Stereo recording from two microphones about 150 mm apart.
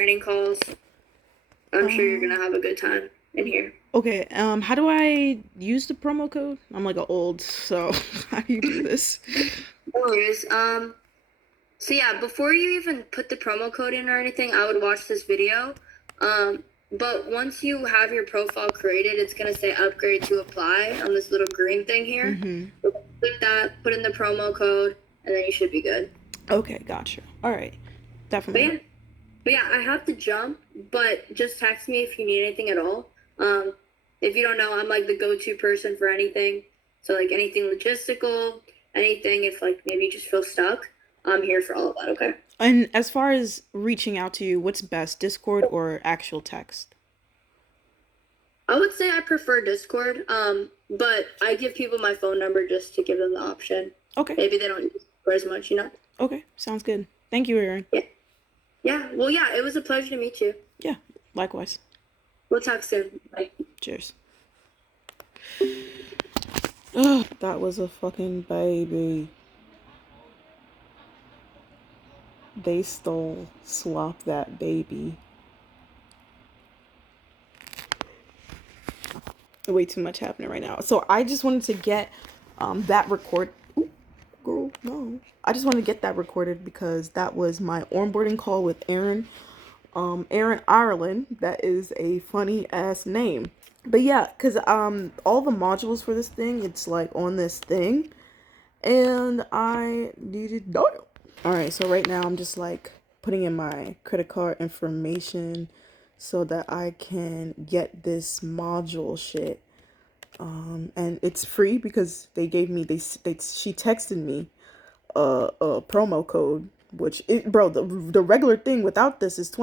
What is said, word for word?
morning calls. I'm um, sure you're gonna have a good time in here. Okay, um, how do I use the promo code? I'm like an old, so how do you do this? No worries. Um, so yeah, before you even put the promo code in or anything, I would watch this video. Um, but once you have your profile created, it's gonna say upgrade to apply on this little green thing here. Mm-hmm. So click that, put in the promo code, and then you should be good. Okay, gotcha. All right, definitely. But yeah, but yeah, I have to jump, but just text me if you need anything at all. Um, if you don't know, I'm like the go-to person for anything. So like anything logistical, anything if like maybe you just feel stuck, I'm here for all of that, okay? And as far as reaching out to you, what's best, Discord or actual text? I would say I prefer Discord, um, but I give people my phone number just to give them the option. Okay. Maybe they don't use Discord as much, you know? Okay, sounds good. Thank you, Aaron. Yeah. Yeah, well, yeah, it was a pleasure to meet you. Yeah, likewise. We'll talk soon. Bye. Cheers. Oh, that was a fucking baby. They stole, swap that baby. Way too much happening right now. So I just wanted to get um that record. Ooh, girl, no. I just wanted to get that recorded because that was my onboarding call with Aaron. Um, Aaron Ireland. That is a funny ass name. But yeah, because um all the modules for this thing, it's like on this thing. And I needed dial. Alright, so right now I'm just like putting in my credit card information so that I can get this module shit. Um, and it's free because they gave me, they, they she texted me a, a promo code, which, it, bro, the, the regular thing without this is twenty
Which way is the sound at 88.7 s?
35° left (ahead or behind).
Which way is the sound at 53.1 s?
10° left (ahead or behind).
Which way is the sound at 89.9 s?
10° right (ahead or behind).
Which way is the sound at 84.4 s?
15° left (ahead or behind).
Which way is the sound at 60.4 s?
15° left (ahead or behind).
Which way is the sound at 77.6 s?
20° right (ahead or behind).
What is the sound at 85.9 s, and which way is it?
Speech, 10° left (ahead or behind).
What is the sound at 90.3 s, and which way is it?
Speech, 10° left (ahead or behind).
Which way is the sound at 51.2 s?
10° left (ahead or behind).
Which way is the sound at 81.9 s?
20° left (ahead or behind).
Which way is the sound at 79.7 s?
10° left (ahead or behind).